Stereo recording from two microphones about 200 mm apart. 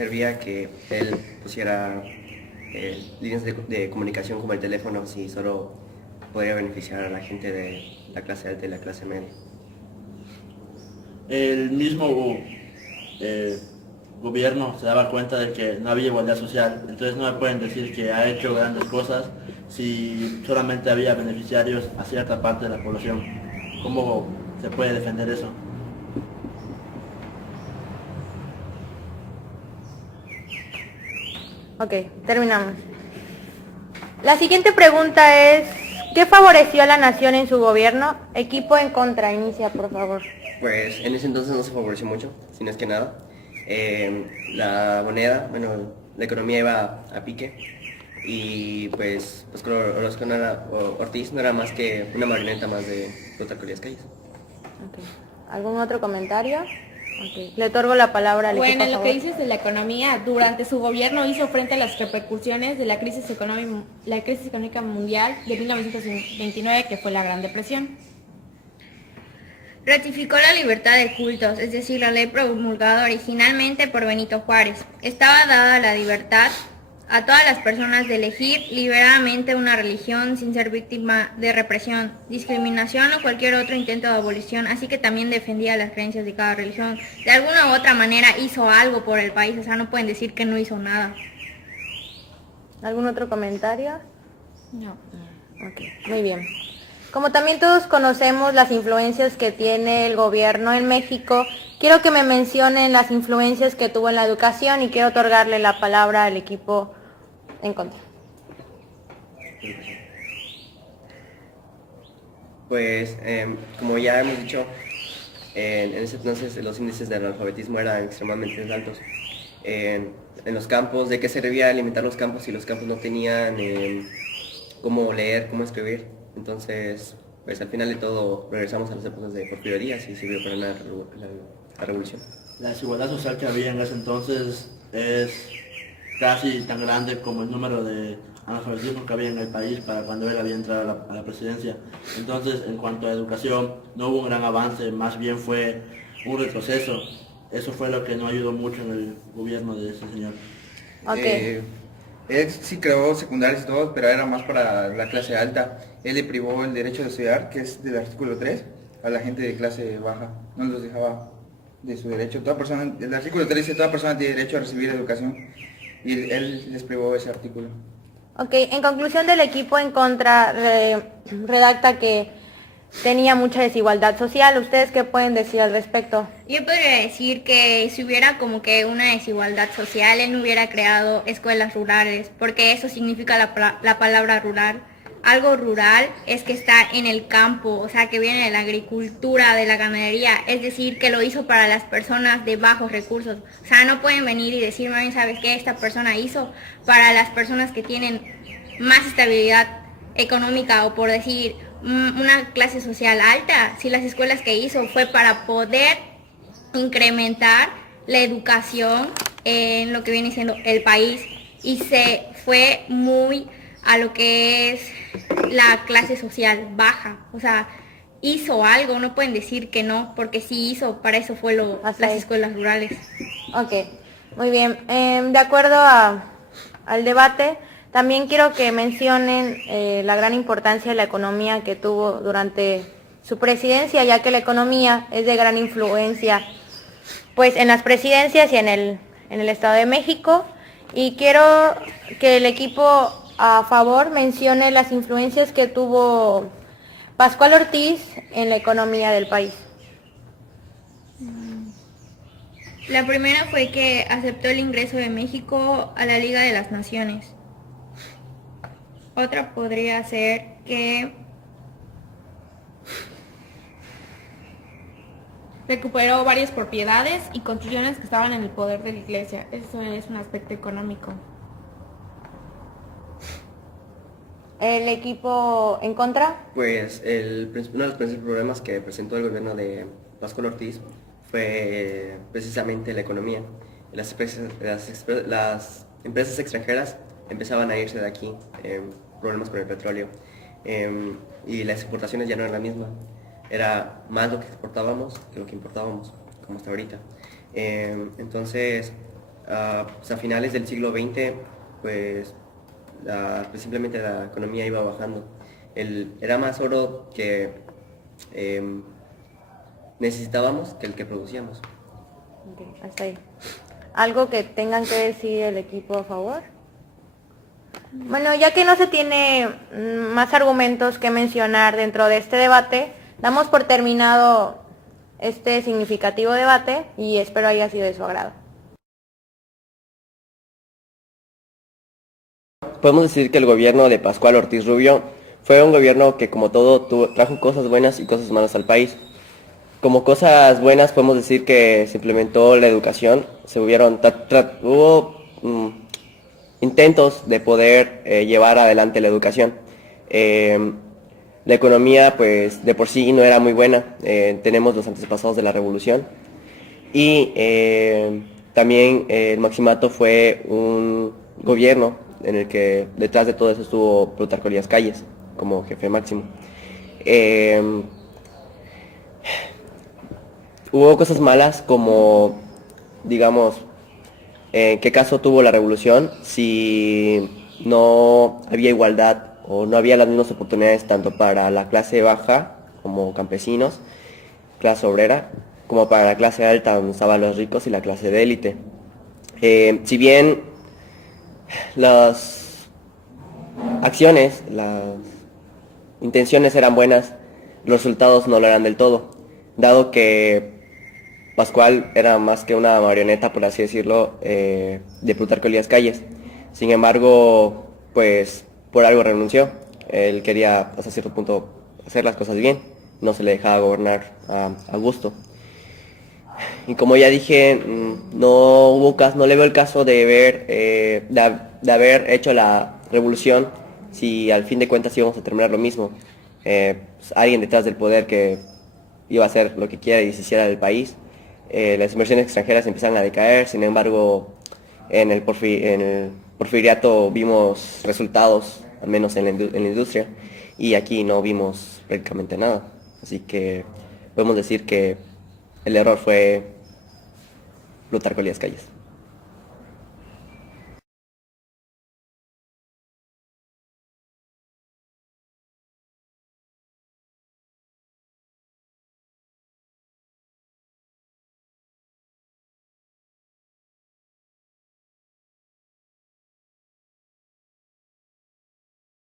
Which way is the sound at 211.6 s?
50° left (ahead or behind).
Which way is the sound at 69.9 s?
50° left (ahead or behind).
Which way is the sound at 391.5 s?
35° left (ahead or behind).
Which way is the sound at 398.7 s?
35° left (ahead or behind).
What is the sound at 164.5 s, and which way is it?
A man's voice, 55° right (ahead or behind).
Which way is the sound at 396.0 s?
30° left (ahead or behind).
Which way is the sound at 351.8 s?
35° left (ahead or behind).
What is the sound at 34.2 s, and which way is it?
A woman's voice, 15° right (ahead or behind).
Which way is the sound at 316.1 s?
5° right (ahead or behind).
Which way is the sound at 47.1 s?
55° right (ahead or behind).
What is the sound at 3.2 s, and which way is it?
A man's voice, 55° right (ahead or behind).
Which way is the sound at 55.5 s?
20° right (ahead or behind).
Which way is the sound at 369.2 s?
30° left (ahead or behind).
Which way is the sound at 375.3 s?
35° left (ahead or behind).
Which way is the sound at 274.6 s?
20° right (ahead or behind).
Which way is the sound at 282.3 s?
55° right (ahead or behind).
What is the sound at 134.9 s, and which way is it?
Speech, 35° right (ahead or behind).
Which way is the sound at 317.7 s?
20° right (ahead or behind).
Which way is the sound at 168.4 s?
15° right (ahead or behind).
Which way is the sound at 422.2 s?
35° left (ahead or behind).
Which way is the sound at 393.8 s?
30° left (ahead or behind).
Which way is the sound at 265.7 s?
30° left (ahead or behind).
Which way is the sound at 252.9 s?
55° left (ahead or behind).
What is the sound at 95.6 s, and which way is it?
A woman's voice, 20° right (ahead or behind).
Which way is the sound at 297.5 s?
55° right (ahead or behind).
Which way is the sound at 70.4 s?
50° left (ahead or behind).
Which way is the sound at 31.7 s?
15° right (ahead or behind).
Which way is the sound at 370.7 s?
30° left (ahead or behind).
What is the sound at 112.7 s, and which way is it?
Speech, 55° right (ahead or behind).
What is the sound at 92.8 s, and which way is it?
A woman's voice, 10° right (ahead or behind).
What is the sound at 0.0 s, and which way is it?
A man's voice, 55° right (ahead or behind).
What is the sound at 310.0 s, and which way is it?
A man's voice, 55° right (ahead or behind).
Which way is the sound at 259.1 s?
55° left (ahead or behind).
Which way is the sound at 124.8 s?
55° right (ahead or behind).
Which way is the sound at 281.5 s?
55° right (ahead or behind).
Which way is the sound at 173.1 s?
10° right (ahead or behind).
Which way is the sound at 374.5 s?
35° left (ahead or behind).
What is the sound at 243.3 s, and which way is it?
A woman's voice, 15° right (ahead or behind).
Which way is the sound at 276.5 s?
55° right (ahead or behind).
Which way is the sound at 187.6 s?
50° left (ahead or behind).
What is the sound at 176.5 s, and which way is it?
A woman's voice, 55° left (ahead or behind).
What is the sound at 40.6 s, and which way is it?
Speech, 55° right (ahead or behind).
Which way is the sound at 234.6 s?
15° right (ahead or behind).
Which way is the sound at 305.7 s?
55° right (ahead or behind).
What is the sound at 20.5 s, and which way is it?
A man's voice, 30° right (ahead or behind).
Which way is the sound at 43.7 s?
55° right (ahead or behind).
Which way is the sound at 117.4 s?
55° right (ahead or behind).